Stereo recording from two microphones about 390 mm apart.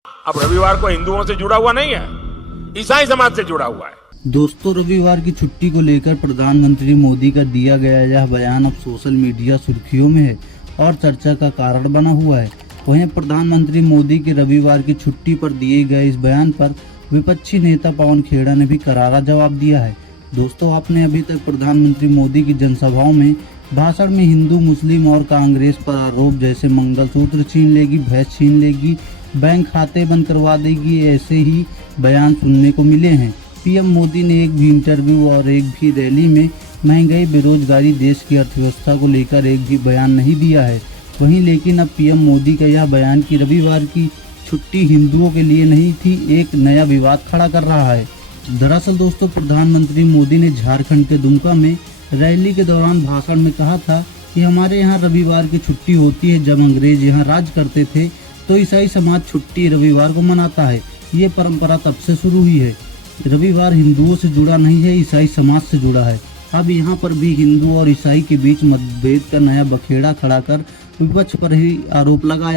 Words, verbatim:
अब रविवार को हिंदुओं से जुड़ा हुआ नहीं है, ईसाई समाज से जुड़ा हुआ है। दोस्तों, रविवार की छुट्टी को लेकर प्रधानमंत्री मोदी का दिया गया यह बयान अब सोशल मीडिया सुर्खियों में है और चर्चा का कारण बना हुआ है। वहीं प्रधानमंत्री मोदी के रविवार की छुट्टी पर दिए गए इस बयान पर विपक्षी नेता पवन खेड़ा ने भी करारा जवाब दिया है। दोस्तों, आपने अभी तक प्रधानमंत्री मोदी की जनसभाओं में भाषण में हिंदू, मुस्लिम और कांग्रेस पर आरोप जैसे मंगलसूत्र छीन लेगी, भैंस छीन लेगी, बैंक खाते बंद करवा देगी, ऐसे ही बयान सुनने को मिले हैं। पीएम मोदी ने एक भी इंटरव्यू और एक भी रैली में महंगाई, बेरोजगारी, देश की अर्थव्यवस्था को लेकर एक भी बयान नहीं दिया है। वहीं लेकिन अब पीएम मोदी का यह बयान कि रविवार की छुट्टी हिंदुओं के लिए नहीं थी, एक नया विवाद खड़ा कर रहा है। दरअसल दोस्तों, प्रधानमंत्री मोदी ने झारखंड के दुमका में रैली के दौरान भाषण में कहा था कि हमारे यहाँ रविवार की छुट्टी होती है। जब अंग्रेज यहाँ राज करते थे तो ईसाई समाज छुट्टी रविवार को मनाता है। ये परंपरा तब से शुरू हुई है। रविवार हिंदुओं से जुड़ा नहीं है, ईसाई समाज से जुड़ा है। अब यहाँ पर भी हिंदू और ईसाई के बीच मतभेद का नया बखेड़ा खड़ा कर विपक्ष पर ही आरोप लगाया।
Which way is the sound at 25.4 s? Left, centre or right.
Left.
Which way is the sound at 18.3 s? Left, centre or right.
Left.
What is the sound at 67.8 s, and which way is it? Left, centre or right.
Speech, left.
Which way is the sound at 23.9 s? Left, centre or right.
Left.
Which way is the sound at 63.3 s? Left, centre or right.
Left.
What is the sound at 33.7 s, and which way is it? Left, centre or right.
Speech, left.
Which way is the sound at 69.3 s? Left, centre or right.
Left.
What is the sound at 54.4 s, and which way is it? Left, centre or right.
Speech, left.